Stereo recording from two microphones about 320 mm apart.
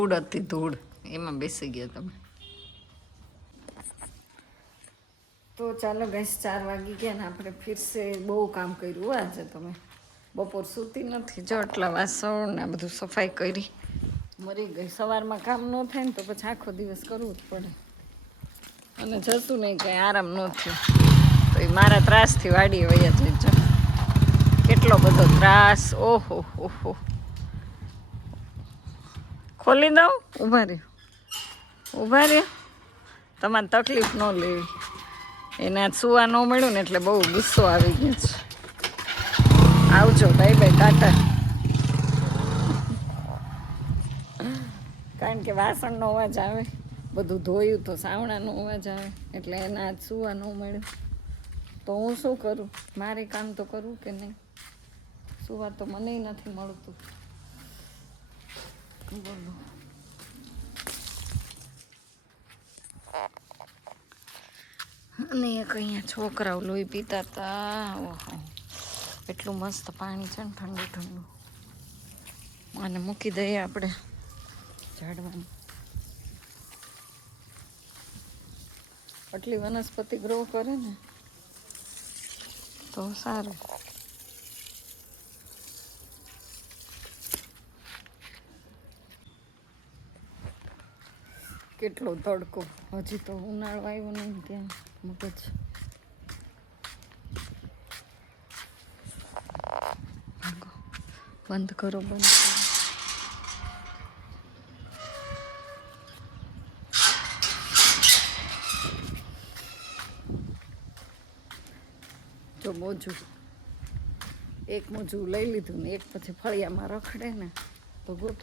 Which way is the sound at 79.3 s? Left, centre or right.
Centre.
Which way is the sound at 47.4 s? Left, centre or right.
Centre.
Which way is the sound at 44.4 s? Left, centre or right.
Centre.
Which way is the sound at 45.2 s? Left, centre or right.
Centre.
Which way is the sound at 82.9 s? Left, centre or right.
Centre.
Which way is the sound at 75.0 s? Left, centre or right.
Centre.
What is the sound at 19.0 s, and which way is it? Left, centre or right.
A woman's voice, centre.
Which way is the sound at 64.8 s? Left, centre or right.
Centre.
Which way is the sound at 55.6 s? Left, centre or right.
Centre.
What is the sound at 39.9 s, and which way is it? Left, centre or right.
Vehicle, centre.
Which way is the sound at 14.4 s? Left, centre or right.
Centre.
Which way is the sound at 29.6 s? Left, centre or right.
Centre.